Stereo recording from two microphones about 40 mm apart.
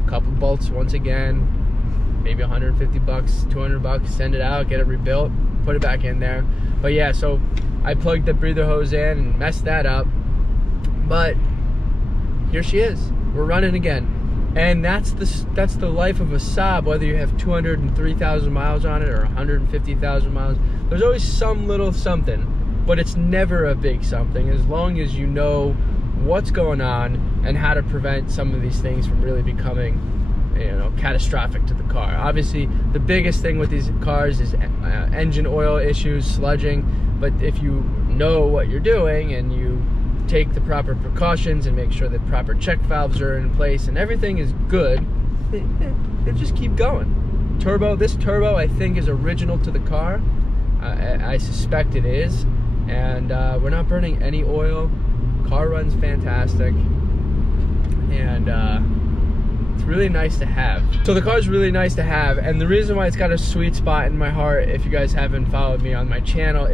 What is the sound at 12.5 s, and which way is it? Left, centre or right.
Speech, centre.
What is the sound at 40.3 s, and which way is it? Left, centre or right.
Speech, right.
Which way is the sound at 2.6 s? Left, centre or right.
Right.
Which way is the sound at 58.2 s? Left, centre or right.
Right.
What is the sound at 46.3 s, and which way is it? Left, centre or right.
Speech, right.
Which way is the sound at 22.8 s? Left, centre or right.
Right.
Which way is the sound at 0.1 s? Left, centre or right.
Right.